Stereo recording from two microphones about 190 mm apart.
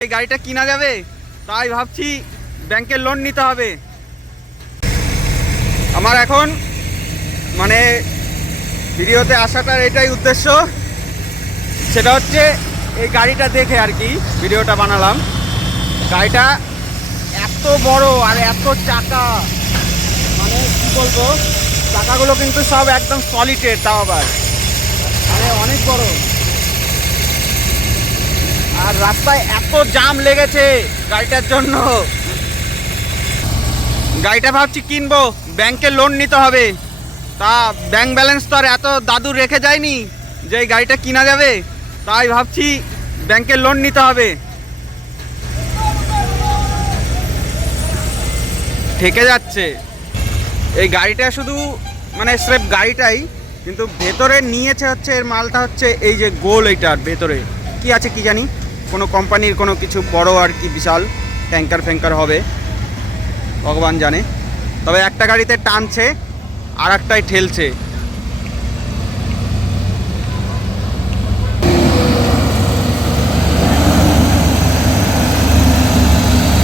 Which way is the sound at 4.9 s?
55° left (ahead or behind).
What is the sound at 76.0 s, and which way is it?
Vehicle, centre (ahead or behind).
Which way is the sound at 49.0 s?
5° left (ahead or behind).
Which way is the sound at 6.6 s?
60° left (ahead or behind).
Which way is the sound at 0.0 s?
Centre (ahead or behind).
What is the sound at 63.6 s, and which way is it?
Speech, 20° left (ahead or behind).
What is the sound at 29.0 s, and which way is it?
Speech, 15° right (ahead or behind).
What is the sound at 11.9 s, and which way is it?
Speech, centre (ahead or behind).